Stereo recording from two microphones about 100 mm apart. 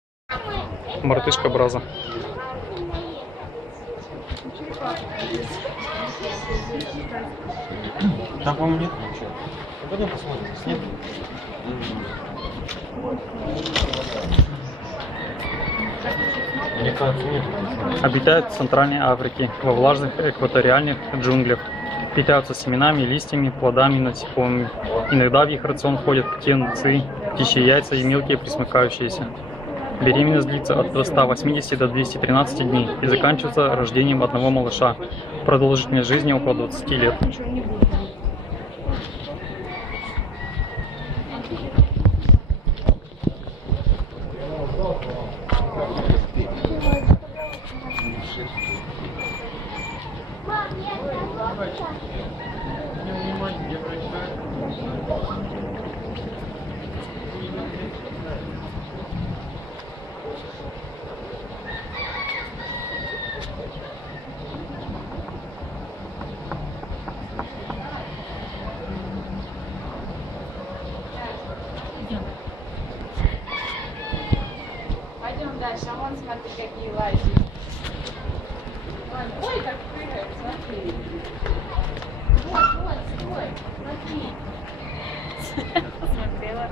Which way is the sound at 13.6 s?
Centre (ahead or behind).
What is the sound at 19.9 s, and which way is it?
Speech, 55° left (ahead or behind).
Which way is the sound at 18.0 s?
40° left (ahead or behind).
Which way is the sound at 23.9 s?
55° left (ahead or behind).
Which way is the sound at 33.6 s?
50° left (ahead or behind).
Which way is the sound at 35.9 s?
55° left (ahead or behind).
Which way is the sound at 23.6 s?
40° left (ahead or behind).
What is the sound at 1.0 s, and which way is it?
Speech, 20° left (ahead or behind).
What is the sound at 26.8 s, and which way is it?
Speech, 55° left (ahead or behind).